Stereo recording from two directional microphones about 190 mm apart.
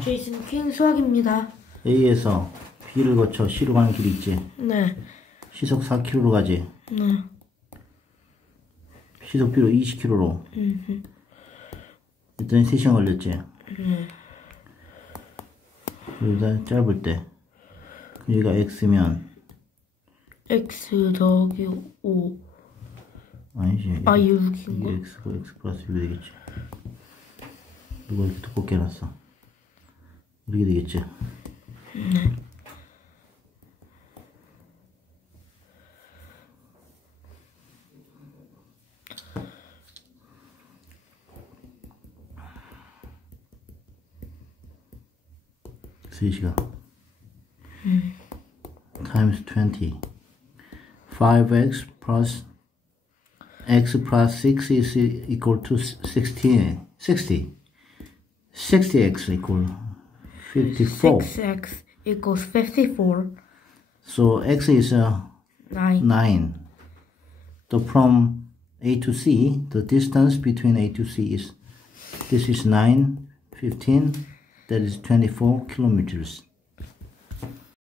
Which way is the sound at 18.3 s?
5° right (ahead or behind).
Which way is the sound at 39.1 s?
45° left (ahead or behind).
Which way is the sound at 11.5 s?
40° left (ahead or behind).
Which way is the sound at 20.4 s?
45° left (ahead or behind).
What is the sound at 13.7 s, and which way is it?
Speech, 35° left (ahead or behind).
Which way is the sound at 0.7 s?
45° left (ahead or behind).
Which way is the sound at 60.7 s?
45° left (ahead or behind).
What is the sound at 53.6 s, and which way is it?
Speech, centre (ahead or behind).